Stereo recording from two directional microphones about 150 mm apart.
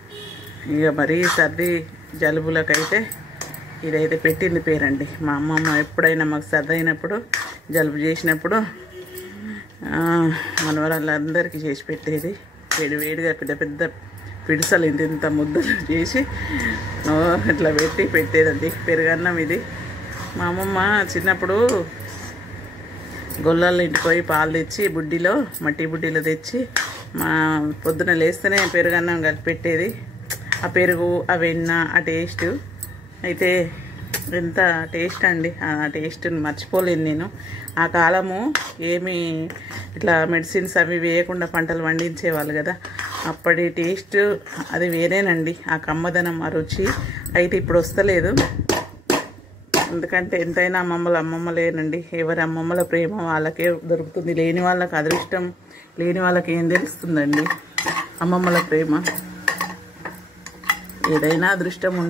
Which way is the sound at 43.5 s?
20° right (ahead or behind).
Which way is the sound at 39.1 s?
35° right (ahead or behind).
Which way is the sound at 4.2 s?
20° right (ahead or behind).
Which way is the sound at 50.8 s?
10° left (ahead or behind).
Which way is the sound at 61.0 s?
20° right (ahead or behind).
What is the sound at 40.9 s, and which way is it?
Speech, 25° right (ahead or behind).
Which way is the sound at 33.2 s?
10° right (ahead or behind).